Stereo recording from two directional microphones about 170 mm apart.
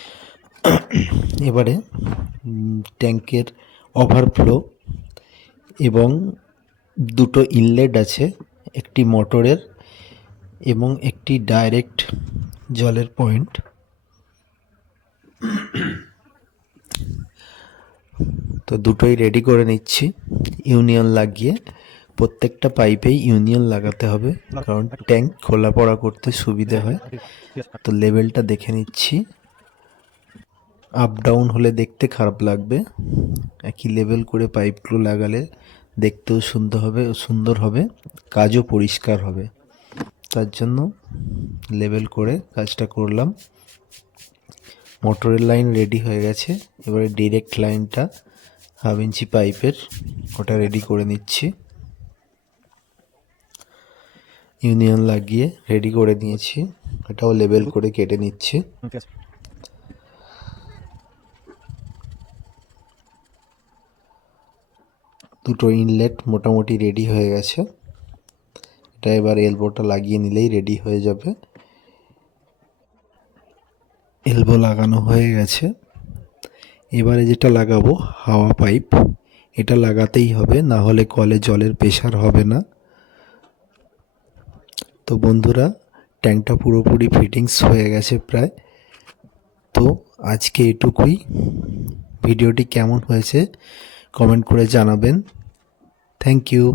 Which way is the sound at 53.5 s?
45° left (ahead or behind).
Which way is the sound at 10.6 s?
50° left (ahead or behind).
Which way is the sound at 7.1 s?
50° left (ahead or behind).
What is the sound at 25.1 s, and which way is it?
Speech, 60° left (ahead or behind).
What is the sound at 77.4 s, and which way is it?
Speech, 60° left (ahead or behind).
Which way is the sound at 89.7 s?
65° left (ahead or behind).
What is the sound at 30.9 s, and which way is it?
Speech, 55° left (ahead or behind).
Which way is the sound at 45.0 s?
50° left (ahead or behind).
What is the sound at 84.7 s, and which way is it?
Speech, 65° left (ahead or behind).